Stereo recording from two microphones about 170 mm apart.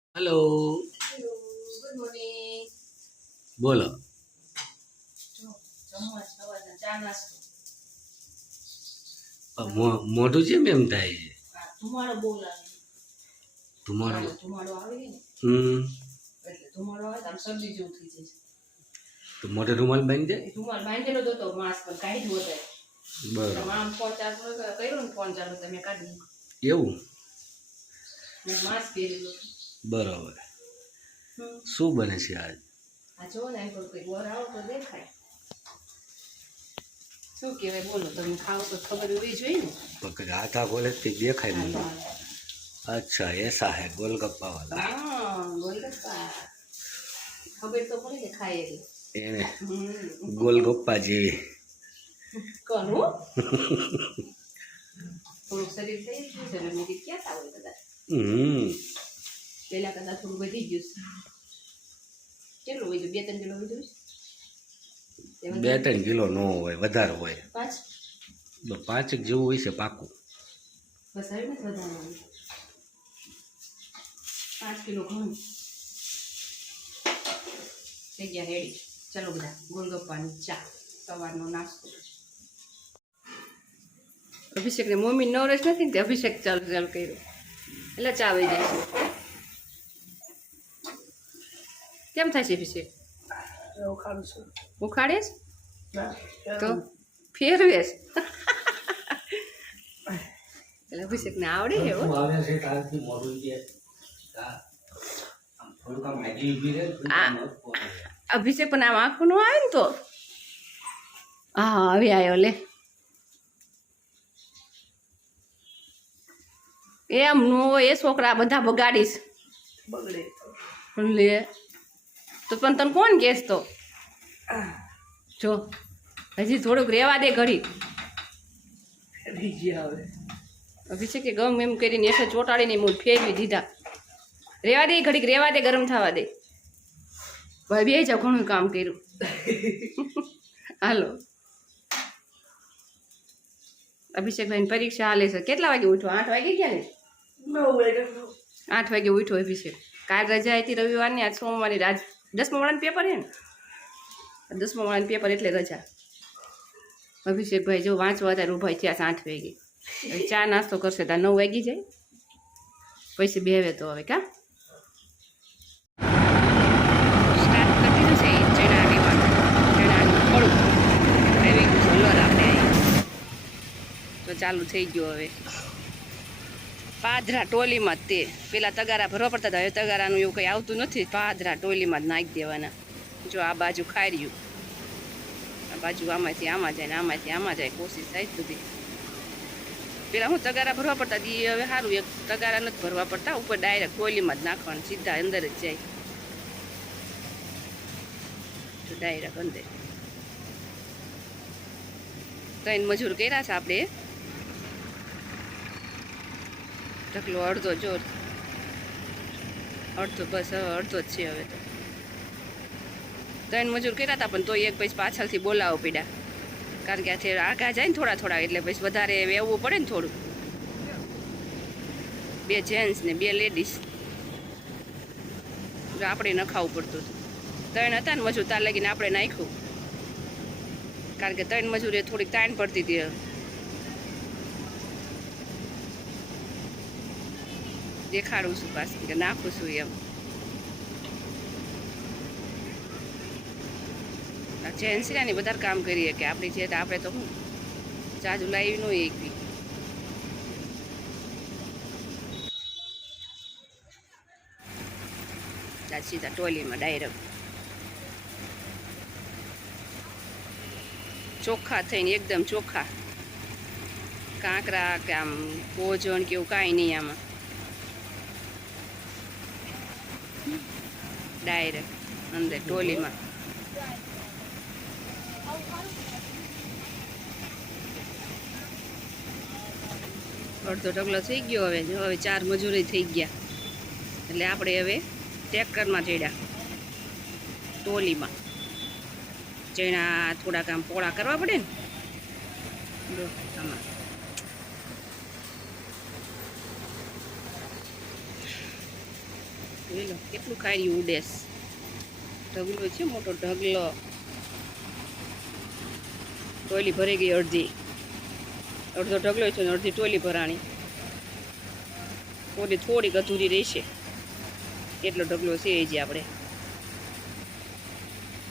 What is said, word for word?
Hello good morning. બોલો. મોઢું છે એમ થાય છે. ધુમાડો બહુ લાગે. ધુમાડો ધુમાડો આવે ને હમ એટલે ધુમાડો આવે આમ શરદી જેવું થઈ જાય. તો મોઢે રૂમાલ બાંધી જાય. રૂમાલ બાંધેલો તો તો માસ્ક પર કાઢી દો તો બરાબર. આમ ફોન ચાલુ કર્યો ને ફોન ચાલુ તમે કાઢી એવું મેં માસ્ક પહેરેલું બરાબર. શું બને છે આજ? આ જો ને કોઈ કોઈ બોર આવો તો દેખાય. શું કહેવાય બોલો તમે ખાવ તો ખબર હોવી જોઈએ ને. પકડ હાથા બોલે તે દેખાય મને. अच्छा ऐसा है गोलगप्पा वाला. हाँ गोलगप्पा खबर तो पड़े કે ખાય એટલે ગોલગપ્પા જેવી કોનું થોડું શરીર થઈ ગયું છે ને મેં ક્યાં તાવ કદાચ હમ પેલા કદાચ થોડું વધી ગયું છે. કેટલું વધ્યું? બે ત્રણ કિલો વધ્યું છે. બે ત્રણ કિલો ન હોય વધારે હોય. પાંચ પાંચ જેવું હોય છે પાકું. બસ હવે નથી વધારવાનું. પાંચ કિલો ઘણું થઈ ગયા રેડી. ચાલો બધા ગોલગપ્પાની ચા સવારનો નાસ્તો. અભિષેકને મમ્મી નવરેશ નથી ને તે અભિષેક ચાલુ ચાલુ કર્યો એટલે ચા આવી જાય છે. કેમ થાય છે અભિષેક? ઉખાડું છું. ઉખાડેશ તો ફેરવેશ એટલે અભિષેકને આવડે છે હો. અભિષેક પણ આમ આંખું નો આવે ને તો હા હવે આવ્યો લે. એમ નો એ છોકરા બધા બગાડીશ બગડે લે તો પણ તને કોણ કેસ? તો જો હજી થોડુંક રેવા દે ઘડી. અભિષેકે ગમ એમ કરીને એસે ચોટાડીને મૂળ ફેરવી દીધા. રેવા દે ઘડીક રેવા દે ગરમ થવા દે. ભાઈ બે જાવ ઘણું કામ કર્યું. હાલો અભિષેકભાઈ પરીક્ષા હાલે છે. કેટલા વાગે ઉઠો? આઠ વાગે ગયા ને? આઠ વાગે ઉઠો અભિષેક. કાલ રજા હતી રવિવારની, આજ સોમવારની. રાજ દસમા વાળાનું પેપર હે ને? દસમા વાળાનું પેપર એટલે રજા. અભિષેકભાઈ જો વાંચવા ત્યારે ઊભા થયા આઠ વાગે. ચા નાસ્તો કરશે ત્યાં નવ વાગી જાય પછી બે હવે તો હવે કા સ્ટાર્ટ કરી દીધું છે ચણાની વાત ચણાનું ખોળું એવી કલર આપણે તો ચાલુ થઈ ગયો હવે પાદરા ટોલીમાં જ તે પેલા તગારા ભરવા પડતા હતા હવે તગારાનું એવું કંઈ આવતું નથી પાદરા ટોલીમાં જ નાખી દેવાના જો આ બાજુ ખાર્યું આ બાજુ આમાંથી આમાં જાય ને આમાંથી આમાં જાય કોશિશ થાય સુધી પેલા હું તગારા ભરવા પડતા હતી હવે સારું એક તગારા નથી ભરવા પડતા ઉપર ડાયરેક્ટ ટોલીમાં જ નાખવાનું સીધા અંદર જ જાય તો ડાયરેક્ટ અંદર ત્રણ મજૂર કર્યા છે આપણે ઢગલો અડધો જોર અડધો બસ અડધો જ છે હવે તો ત્રણ મજૂર કર્યા હતા પણ તો એક પછી પાછળથી બોલાવો પડ્યા કારણ કે આથી આઘા જાય ને થોડા થોડા એટલે પછી વધારે વેવવું પડે ને થોડું બે જેન્ટ્સ ને બે લેડીઝ આપણે નખાવું પડતું હતું ત્રણ હતા ને મજૂર તાર લગીને આપણે નાખ્યું કારણ કે ત્રણ મજૂરે થોડીક તાણ પડતી હતી દેખાડું છું પાછું કે નાખું છું એમ જેન્ટ્સની વધારે કામ કરીએ કે આપણી છે આપણે તો હું જાજુ લાવી ન એક બી સીધા ટોલીમાં ડાયરેક્ટ ચોખ્ખા થઈને એકદમ ચોખ્ખા કાંકરા કે આમ ભોજન કે એવું કાંઈ નહીં આમાં ડાયરેક્ટ અંદર ટોલીમાં અડધો ઢગલો થઈ ગયો હવે હવે ચાર મજૂરી થઈ ગયા એટલે આપણે હવે ટ્રેક્ટરમાં ચડ્યા ટોલીમાં ચણા થોડાક આમ પોળા કરવા પડે ને આમાં લો કેટલું ખાઈ ઉડેસ ઢગલો છે મોટો ઢગલો ટોલી ભરાઈ ગઈ અડધી અડધો ઢગલો છે ને અડધી ટોલી ભરાણી ટોલી થોડીક અધૂરી રહેશે એટલો ઢગલો છે એ જે આપણે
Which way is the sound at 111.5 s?
Centre (ahead or behind).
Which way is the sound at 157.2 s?
Centre (ahead or behind).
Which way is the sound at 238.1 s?
Centre (ahead or behind).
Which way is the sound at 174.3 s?
Centre (ahead or behind).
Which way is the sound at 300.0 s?
Centre (ahead or behind).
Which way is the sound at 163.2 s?
5° left (ahead or behind).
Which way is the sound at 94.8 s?
Centre (ahead or behind).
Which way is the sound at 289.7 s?
Centre (ahead or behind).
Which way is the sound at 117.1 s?
Centre (ahead or behind).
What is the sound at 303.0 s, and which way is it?
Speech, centre (ahead or behind).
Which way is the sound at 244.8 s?
Centre (ahead or behind).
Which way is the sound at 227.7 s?
Centre (ahead or behind).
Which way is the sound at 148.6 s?
Centre (ahead or behind).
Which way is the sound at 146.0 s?
20° right (ahead or behind).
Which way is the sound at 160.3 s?
Centre (ahead or behind).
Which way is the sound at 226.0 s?
Centre (ahead or behind).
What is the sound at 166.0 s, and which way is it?
Vehicle, 25° left (ahead or behind).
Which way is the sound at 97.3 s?
5° right (ahead or behind).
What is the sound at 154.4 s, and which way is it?
Speech, 5° left (ahead or behind).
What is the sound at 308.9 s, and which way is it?
Speech, centre (ahead or behind).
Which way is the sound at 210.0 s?
Centre (ahead or behind).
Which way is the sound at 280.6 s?
Centre (ahead or behind).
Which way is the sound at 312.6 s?
Centre (ahead or behind).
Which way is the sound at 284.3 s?
Centre (ahead or behind).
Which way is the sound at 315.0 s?
Centre (ahead or behind).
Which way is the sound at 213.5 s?
Centre (ahead or behind).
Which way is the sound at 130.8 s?
Centre (ahead or behind).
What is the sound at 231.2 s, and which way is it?
Speech, centre (ahead or behind).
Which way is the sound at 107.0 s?
Centre (ahead or behind).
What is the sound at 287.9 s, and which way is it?
Speech, centre (ahead or behind).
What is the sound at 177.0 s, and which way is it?
Speech, centre (ahead or behind).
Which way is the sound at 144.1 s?
5° left (ahead or behind).